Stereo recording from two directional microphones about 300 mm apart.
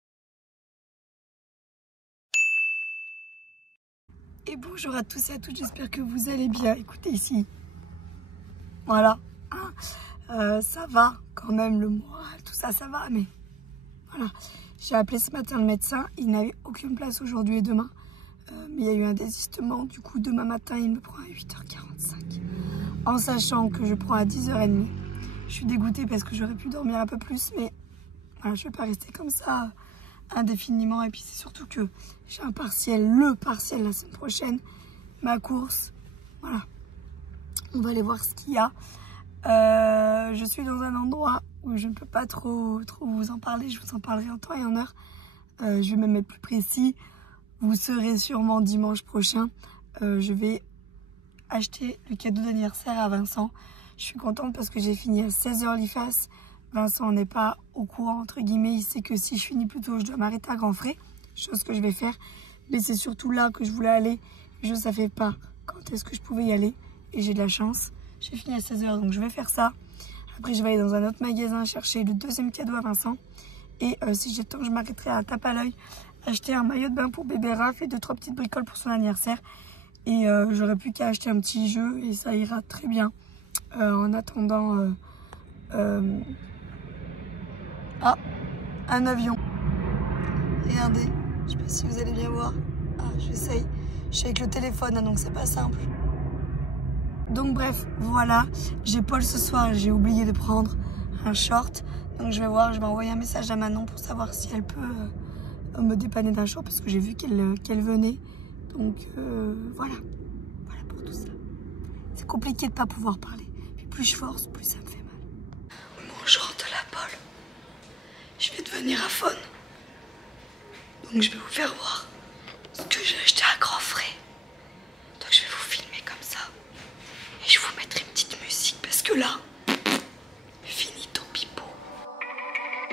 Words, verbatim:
Et bonjour à tous et à toutes, j'espère que vous allez bien. Écoutez ici, voilà, hein, euh, ça va quand même, le moral, tout ça, ça va, mais voilà. J'ai appelé ce matin le médecin, il n'avait aucune place aujourd'hui et demain, euh, mais il y a eu un désistement, du coup demain matin il me prend à huit heures quarante-cinq, en sachant que je prends à dix heures trente. Je suis dégoûtée parce que j'aurais pu dormir un peu plus, mais voilà, je ne vais pas rester comme ça indéfiniment. Et puis c'est surtout que j'ai un partiel, le partiel la semaine prochaine, ma course, voilà. On va aller voir ce qu'il y a. Euh, je suis dans un endroit où je ne peux pas trop, trop vous en parler, je vous en parlerai en temps et en heure. Euh, je vais même être plus précis, vous serez sûrement dimanche prochain. Euh, je vais acheter le cadeau d'anniversaire à Vincent. Je suis contente parce que j'ai fini à seize heures l'I F A S. Vincent n'est pas au courant, entre guillemets. Il sait que si je finis plus tôt, je dois m'arrêter à grands frais. Chose que je vais faire. Mais c'est surtout là que je voulais aller. Je ne savais pas quand est-ce que je pouvais y aller. Et j'ai de la chance. J'ai fini à seize heures, donc je vais faire ça. Après, je vais aller dans un autre magasin chercher le deuxième cadeau à Vincent. Et euh, si j'ai le temps, je m'arrêterai à la tape à l'œil. Acheter un maillot de bain pour bébé Raph et deux, trois petites bricoles pour son anniversaire. Et euh, j'aurais plus qu'à acheter un petit jeu et ça ira très bien. Euh, en attendant euh, euh, ah, un avion. Regardez, je sais pas si vous allez bien voir. Ah, j'essaye. Je suis avec le téléphone, donc c'est pas simple. Donc bref, voilà. J'ai Paul ce soir, j'ai oublié de prendre un short. Donc je vais voir, je vais envoyer un message à Manon pour savoir si elle peut euh, me dépanner d'un short parce que j'ai vu qu'elle qu'elle venait. Donc euh, voilà, voilà pour tout ça. C'est compliqué de ne pas pouvoir parler. Puis plus je force, plus ça me fait mal. Bon, je rentre là, Paul. Je vais devenir aphone. Donc je vais vous faire voir ce que j'ai acheté à grands frais. Donc je vais vous filmer comme ça. Et je vous mettrai une petite musique parce que là...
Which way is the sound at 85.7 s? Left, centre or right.
Centre.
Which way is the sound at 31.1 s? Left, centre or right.
Centre.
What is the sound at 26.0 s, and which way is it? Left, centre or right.
Speech, centre.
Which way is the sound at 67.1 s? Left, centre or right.
Centre.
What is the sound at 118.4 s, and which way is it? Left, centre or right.
Speech, centre.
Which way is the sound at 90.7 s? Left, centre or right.
Centre.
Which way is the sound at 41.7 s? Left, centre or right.
Right.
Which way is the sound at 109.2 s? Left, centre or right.
Right.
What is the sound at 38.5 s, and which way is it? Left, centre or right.
Speech, centre.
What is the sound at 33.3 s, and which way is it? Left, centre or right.
Speech, right.